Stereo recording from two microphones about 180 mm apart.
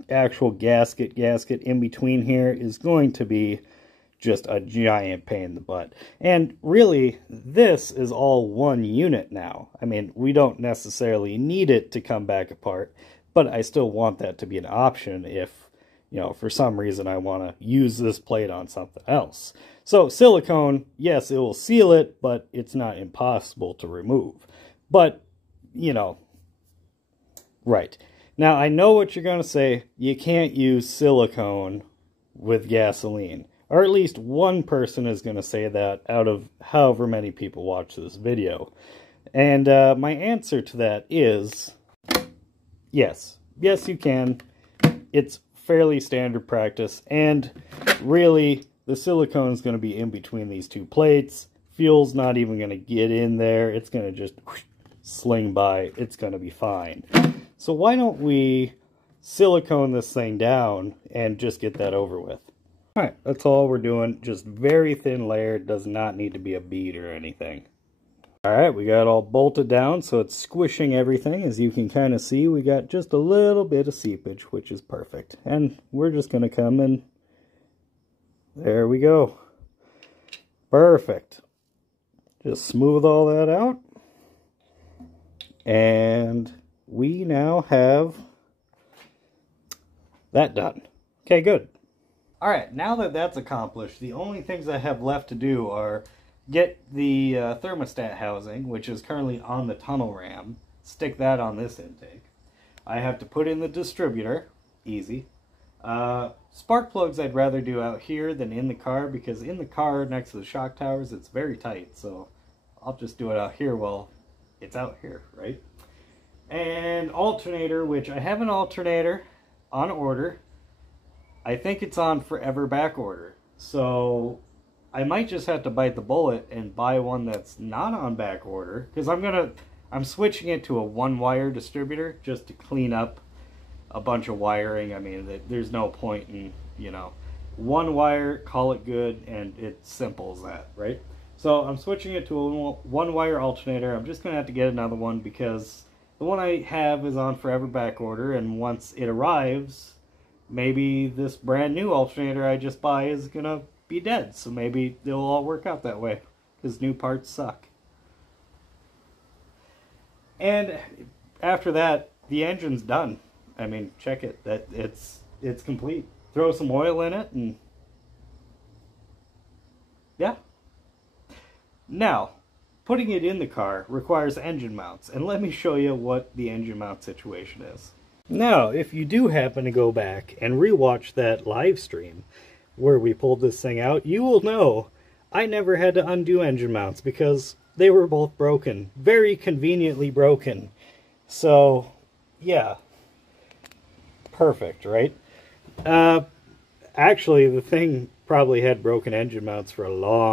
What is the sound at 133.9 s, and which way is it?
Speech, 5° right (ahead or behind).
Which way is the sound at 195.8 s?
Centre (ahead or behind).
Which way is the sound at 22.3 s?
25° left (ahead or behind).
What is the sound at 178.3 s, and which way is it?
Speech, 10° left (ahead or behind).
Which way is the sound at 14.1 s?
20° left (ahead or behind).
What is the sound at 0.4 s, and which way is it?
Speech, 15° left (ahead or behind).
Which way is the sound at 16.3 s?
Centre (ahead or behind).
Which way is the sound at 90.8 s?
10° left (ahead or behind).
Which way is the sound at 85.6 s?
15° left (ahead or behind).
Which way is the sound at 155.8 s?
5° right (ahead or behind).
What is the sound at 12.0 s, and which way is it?
Speech, 20° left (ahead or behind).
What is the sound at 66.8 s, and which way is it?
Speech, 10° left (ahead or behind).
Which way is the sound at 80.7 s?
15° left (ahead or behind).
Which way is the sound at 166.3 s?
5° right (ahead or behind).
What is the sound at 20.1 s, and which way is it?
Speech, centre (ahead or behind).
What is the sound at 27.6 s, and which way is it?
Speech, 25° left (ahead or behind).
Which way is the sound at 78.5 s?
15° left (ahead or behind).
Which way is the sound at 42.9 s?
20° left (ahead or behind).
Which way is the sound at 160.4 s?
5° right (ahead or behind).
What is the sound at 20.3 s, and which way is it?
Speech, 25° left (ahead or behind).